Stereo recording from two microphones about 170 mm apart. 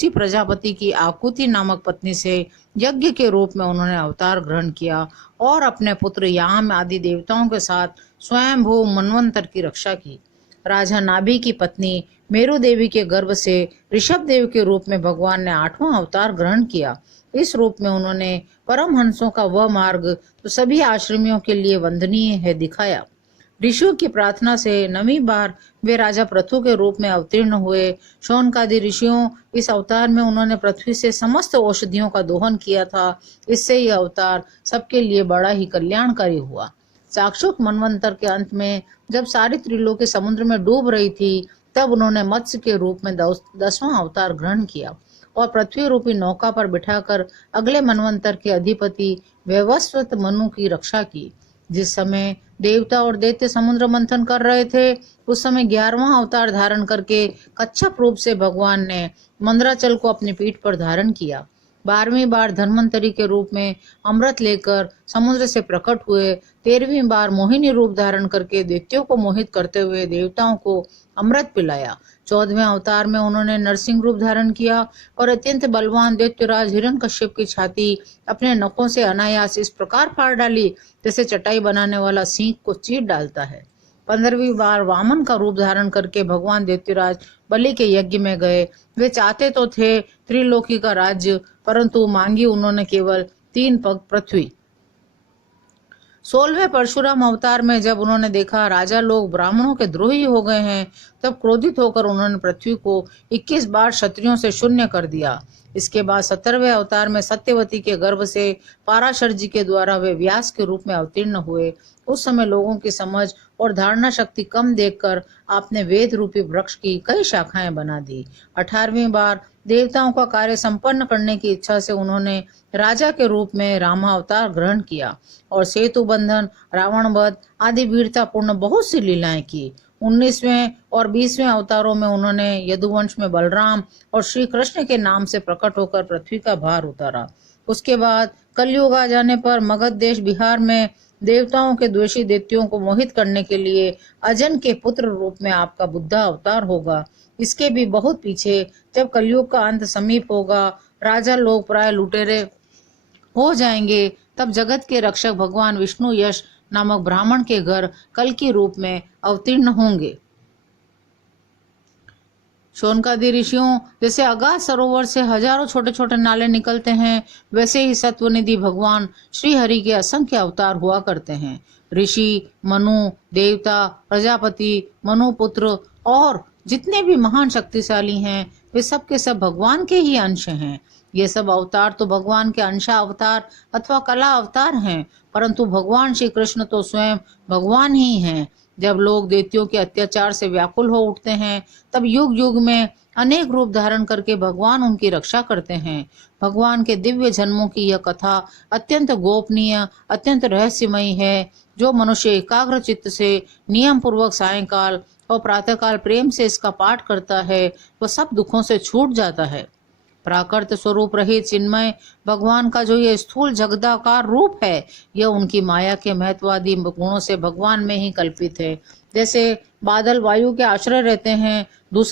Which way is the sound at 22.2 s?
45° right (ahead or behind).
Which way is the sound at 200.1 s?
45° right (ahead or behind).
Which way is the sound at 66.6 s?
35° right (ahead or behind).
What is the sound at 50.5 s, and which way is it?
Speech, 35° right (ahead or behind).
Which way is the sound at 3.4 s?
45° right (ahead or behind).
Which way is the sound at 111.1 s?
40° right (ahead or behind).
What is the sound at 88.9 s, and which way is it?
Speech, 40° right (ahead or behind).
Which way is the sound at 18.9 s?
35° right (ahead or behind).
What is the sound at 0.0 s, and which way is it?
Speech, 55° right (ahead or behind).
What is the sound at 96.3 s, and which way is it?
Speech, 35° right (ahead or behind).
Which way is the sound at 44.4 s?
35° right (ahead or behind).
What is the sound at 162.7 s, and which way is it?
Speech, 40° right (ahead or behind).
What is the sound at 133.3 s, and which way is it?
A woman's voice, 40° right (ahead or behind).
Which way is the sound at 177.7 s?
40° right (ahead or behind).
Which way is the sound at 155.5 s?
45° right (ahead or behind).